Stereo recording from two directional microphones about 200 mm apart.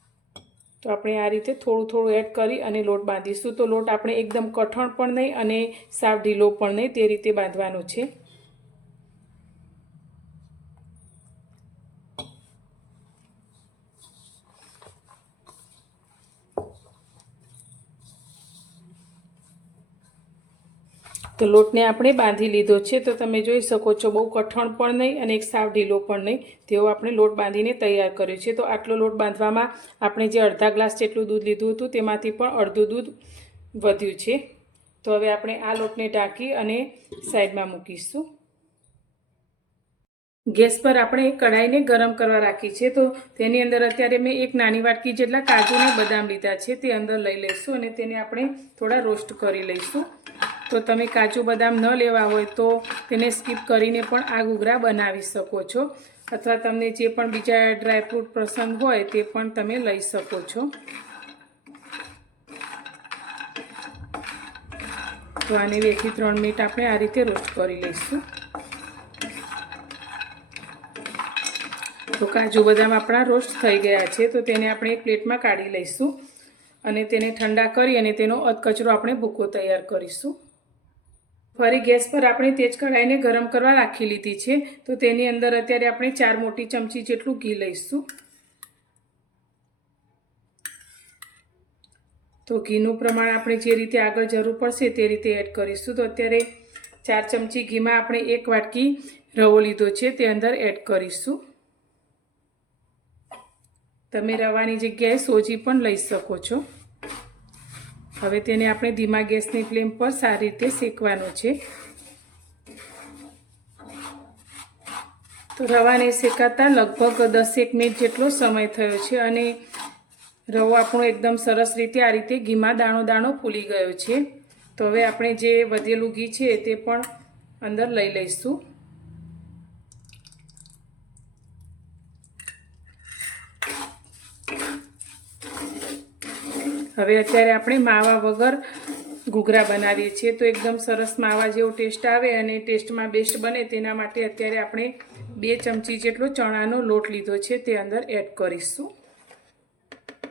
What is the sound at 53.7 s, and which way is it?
Speech, 60° right (ahead or behind).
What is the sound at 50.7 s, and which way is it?
Speech, 60° right (ahead or behind).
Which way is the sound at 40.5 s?
60° right (ahead or behind).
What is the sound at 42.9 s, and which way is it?
Speech, 50° right (ahead or behind).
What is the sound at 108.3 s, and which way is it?
Speech, 55° right (ahead or behind).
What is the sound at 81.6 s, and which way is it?
Speech, 60° right (ahead or behind).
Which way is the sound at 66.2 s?
55° right (ahead or behind).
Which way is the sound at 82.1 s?
45° right (ahead or behind).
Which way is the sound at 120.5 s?
50° right (ahead or behind).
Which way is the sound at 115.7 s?
50° right (ahead or behind).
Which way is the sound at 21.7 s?
25° right (ahead or behind).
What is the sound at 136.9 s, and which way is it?
Speech, 55° right (ahead or behind).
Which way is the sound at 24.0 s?
35° right (ahead or behind).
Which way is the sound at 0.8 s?
35° right (ahead or behind).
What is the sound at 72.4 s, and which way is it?
A woman's voice, 55° right (ahead or behind).